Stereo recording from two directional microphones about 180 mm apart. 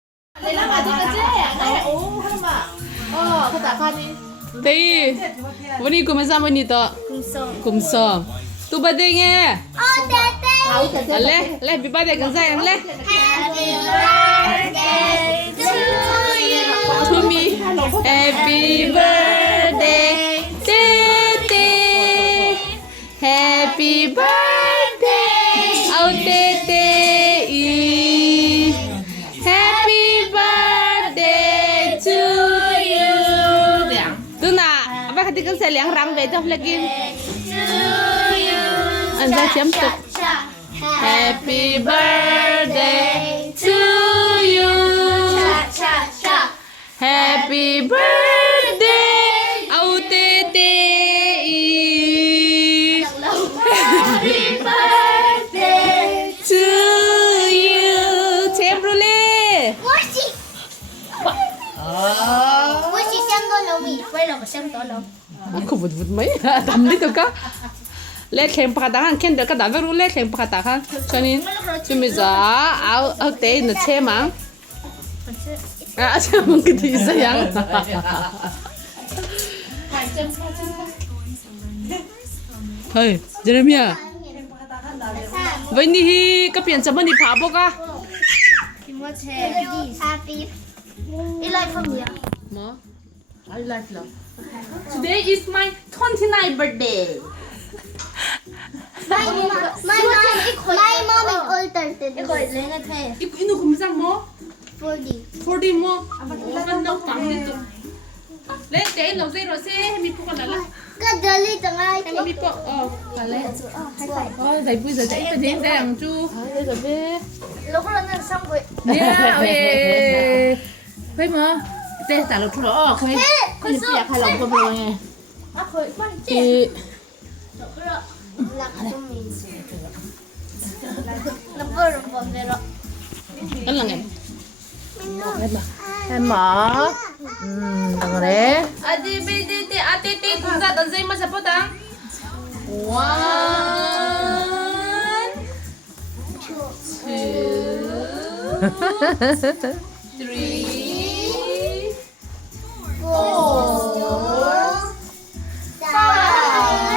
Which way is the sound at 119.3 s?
60° right (ahead or behind).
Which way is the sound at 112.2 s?
50° left (ahead or behind).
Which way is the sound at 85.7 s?
60° left (ahead or behind).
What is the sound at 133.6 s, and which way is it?
A woman's voice, 25° left (ahead or behind).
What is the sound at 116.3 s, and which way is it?
A woman's voice, 25° left (ahead or behind).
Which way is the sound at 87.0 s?
45° left (ahead or behind).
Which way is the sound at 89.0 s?
10° left (ahead or behind).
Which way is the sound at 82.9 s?
60° left (ahead or behind).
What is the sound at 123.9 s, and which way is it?
A child's voice, 35° right (ahead or behind).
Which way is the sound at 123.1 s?
5° left (ahead or behind).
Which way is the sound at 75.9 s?
10° left (ahead or behind).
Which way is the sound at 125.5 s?
25° left (ahead or behind).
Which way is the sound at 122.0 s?
55° right (ahead or behind).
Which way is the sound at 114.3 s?
55° right (ahead or behind).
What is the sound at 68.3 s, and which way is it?
A woman's voice, 25° left (ahead or behind).